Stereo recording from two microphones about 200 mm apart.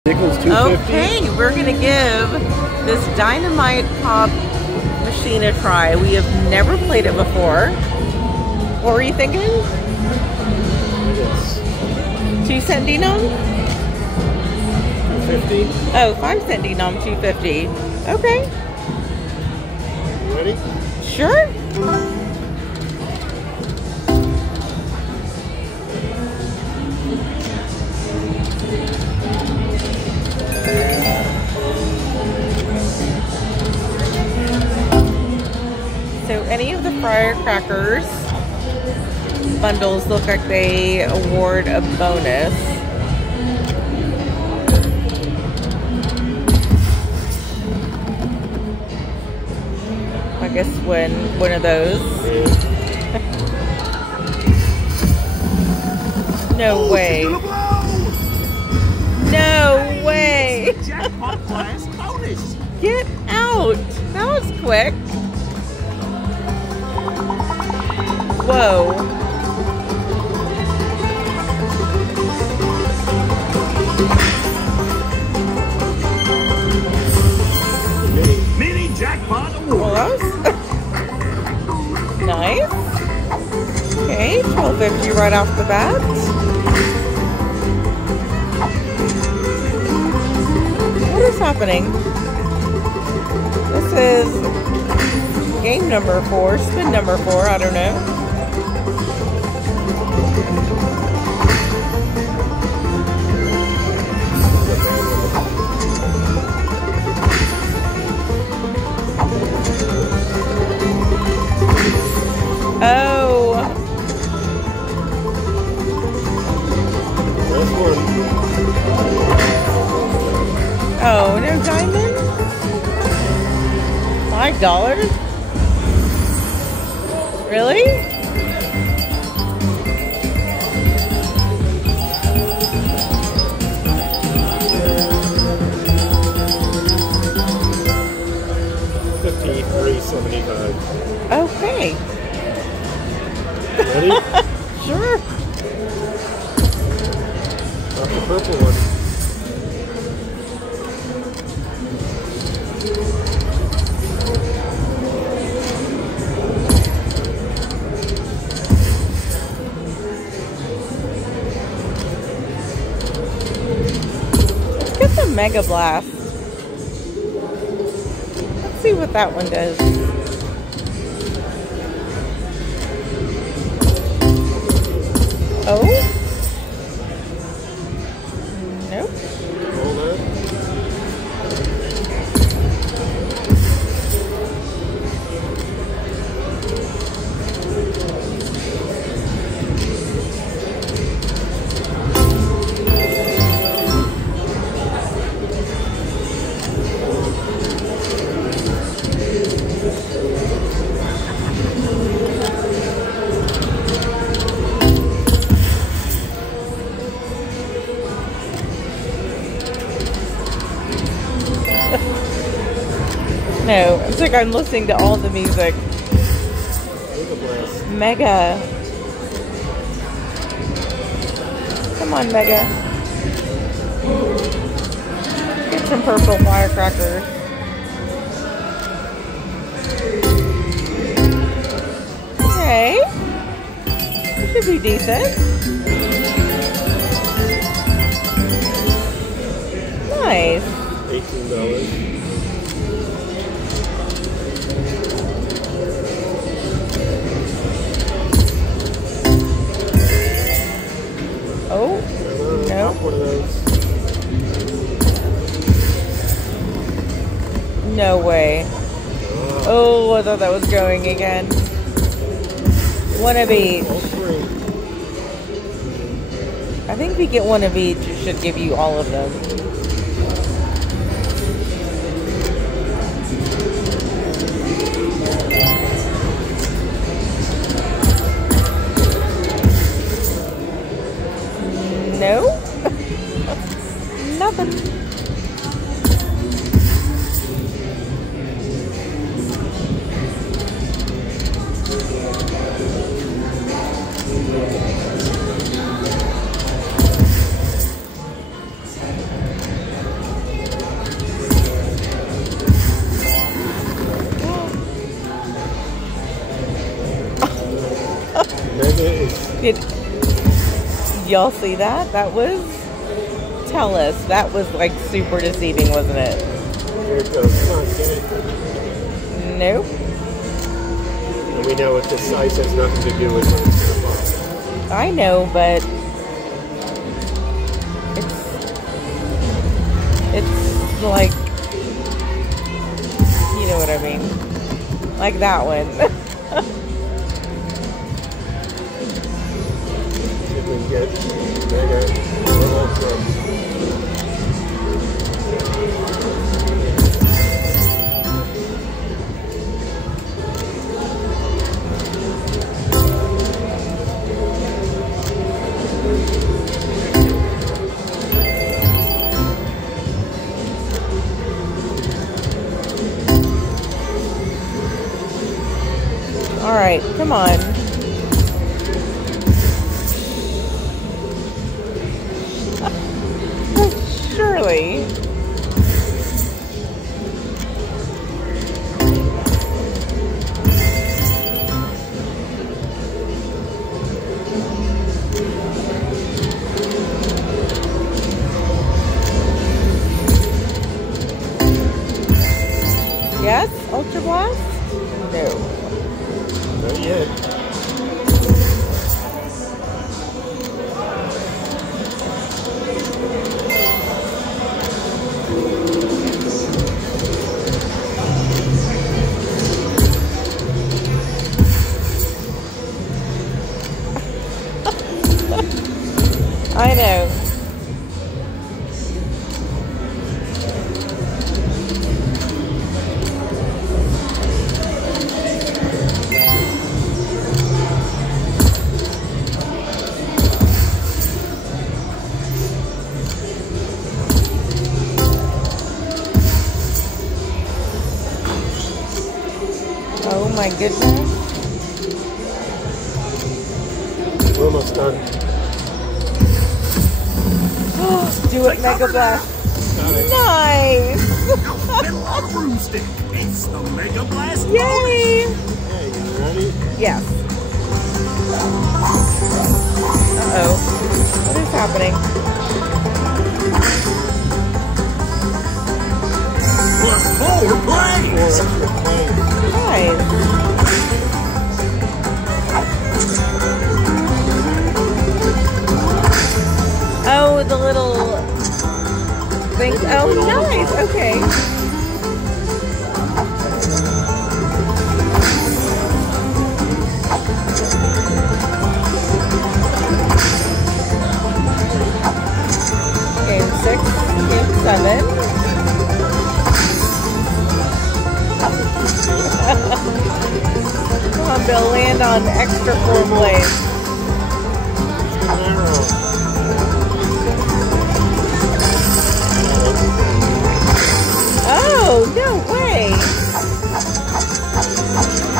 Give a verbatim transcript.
Okay, we're gonna give this Dynamite Pop machine a try. We have never played it before. What were you thinking? Yes. Two cent denom? Two fifty. Oh, five cent denom, two fifty. Okay. You ready? Sure. So any of the firecrackers bundles look like they award a bonus. I guess when one of those. No oh, way. No way. Jackpot class bonus. Get out. That was quick. Whoa. Mini jackpot award. Well, that was nice. Okay, twelve fifty right off the bat. What is happening? This is game number four, spin number four, I don't know. Oh. Oh, no diamond? Five dollars? Really? Fifty-three seventy-five. Okay. Ready? Sure. Not the purple one. Let's get the Mega Blast. Let's see what that one does. Oh? Nope. No, it's like I'm listening to all the music. Mega. Come on, Mega. Get some purple firecrackers. Okay. Should be decent. Nice. eighteen dollars. Oh, no. One of those. No way. Oh, I thought that was going again. One of each. I think if you get one of each, it should give you all of them. No? Nothing. Did y'all see that? That was, tell us, that was like super deceiving, wasn't it? Here it goes. Come on, get it. Nope. And we know what the size has nothing to do with when it's going to fall. I know, but it's, it's like, you know what I mean? Like that one. Get mega little from all right, come on. Surely. Yes? Ultra Blast? No. Not yet. I know. Oh my goodness. We're almost done. Do it, Mega Blast. Nice. No fiddle on a broomstick. It's the Mega Blast. Yay. Okay, you ready? Yes. Uh-oh. What is happening? Plus four plays. Nice. Oh, the little things. Oh, nice. Okay. Game six, game seven. Come on, Bill, land on extra four plays. Oh, no way!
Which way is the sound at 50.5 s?
5° left (ahead or behind).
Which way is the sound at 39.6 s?
5° left (ahead or behind).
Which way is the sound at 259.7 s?
10° left (ahead or behind).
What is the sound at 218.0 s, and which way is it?
Speech, 10° left (ahead or behind).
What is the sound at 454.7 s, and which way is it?
Speech, 10° left (ahead or behind).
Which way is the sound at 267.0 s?
10° left (ahead or behind).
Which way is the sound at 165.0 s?
10° left (ahead or behind).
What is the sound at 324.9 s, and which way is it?
Speech, 10° left (ahead or behind).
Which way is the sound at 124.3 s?
5° right (ahead or behind).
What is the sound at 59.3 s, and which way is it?
Music, 5° left (ahead or behind).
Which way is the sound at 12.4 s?
5° left (ahead or behind).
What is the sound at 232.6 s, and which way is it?
Speech, 10° left (ahead or behind).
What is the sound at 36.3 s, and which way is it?
Music, 5° left (ahead or behind).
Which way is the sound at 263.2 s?
10° left (ahead or behind).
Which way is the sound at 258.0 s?
10° left (ahead or behind).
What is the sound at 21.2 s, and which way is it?
Speech, 5° left (ahead or behind).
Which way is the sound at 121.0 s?
Centre (ahead or behind).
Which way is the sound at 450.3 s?
15° left (ahead or behind).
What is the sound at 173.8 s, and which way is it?
Music, 15° right (ahead or behind).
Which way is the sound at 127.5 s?
Centre (ahead or behind).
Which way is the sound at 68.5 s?
5° left (ahead or behind).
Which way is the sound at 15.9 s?
Centre (ahead or behind).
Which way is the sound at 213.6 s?
Centre (ahead or behind).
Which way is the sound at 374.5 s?
10° left (ahead or behind).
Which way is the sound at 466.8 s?
15° left (ahead or behind).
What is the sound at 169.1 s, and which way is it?
Speech, 5° left (ahead or behind).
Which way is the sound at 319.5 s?
10° left (ahead or behind).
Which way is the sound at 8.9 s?
5° left (ahead or behind).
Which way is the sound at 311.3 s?
10° left (ahead or behind).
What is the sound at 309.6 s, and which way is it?
Speech, 10° left (ahead or behind).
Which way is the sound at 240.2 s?
10° left (ahead or behind).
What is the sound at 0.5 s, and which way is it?
Speech, centre (ahead or behind).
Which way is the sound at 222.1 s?
10° left (ahead or behind).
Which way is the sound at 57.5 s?
20° right (ahead or behind).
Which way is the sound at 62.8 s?
5° left (ahead or behind).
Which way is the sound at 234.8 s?
10° left (ahead or behind).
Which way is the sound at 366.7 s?
15° left (ahead or behind).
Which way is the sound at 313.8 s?
5° left (ahead or behind).